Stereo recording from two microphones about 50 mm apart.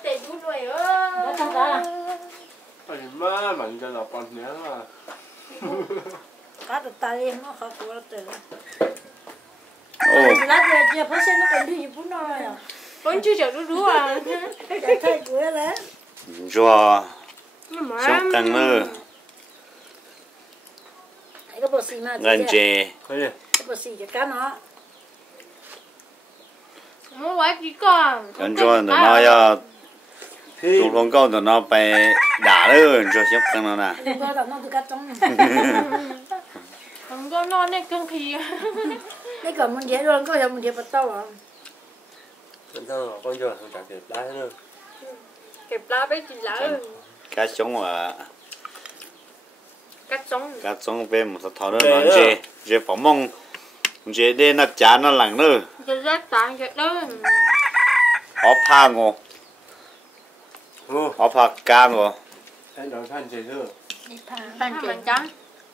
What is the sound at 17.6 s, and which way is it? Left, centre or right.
Speech, centre.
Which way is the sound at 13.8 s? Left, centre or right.
Left.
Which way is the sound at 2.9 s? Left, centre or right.
Left.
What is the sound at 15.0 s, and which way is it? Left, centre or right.
A woman's voice, right.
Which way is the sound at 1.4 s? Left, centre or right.
Left.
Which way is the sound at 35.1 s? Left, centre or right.
Centre.